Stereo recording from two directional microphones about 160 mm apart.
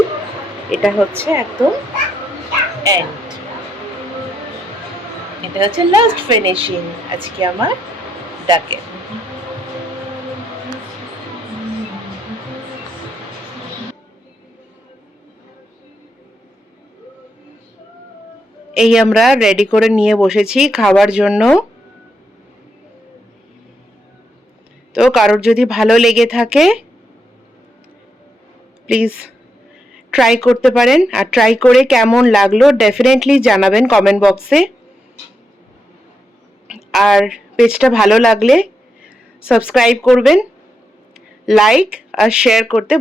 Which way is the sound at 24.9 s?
Centre (ahead or behind).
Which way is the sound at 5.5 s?
30° right (ahead or behind).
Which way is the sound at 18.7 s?
5° right (ahead or behind).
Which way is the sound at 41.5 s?
Centre (ahead or behind).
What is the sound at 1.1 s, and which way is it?
Speech, 15° right (ahead or behind).